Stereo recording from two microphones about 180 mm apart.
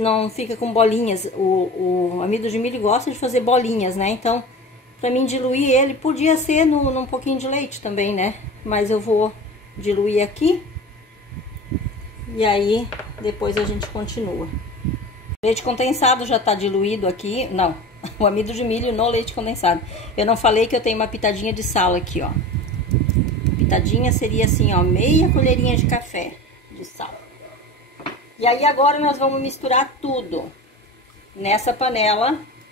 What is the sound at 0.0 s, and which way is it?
A woman's voice, 35° left (ahead or behind).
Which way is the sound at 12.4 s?
30° left (ahead or behind).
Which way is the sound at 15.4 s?
35° left (ahead or behind).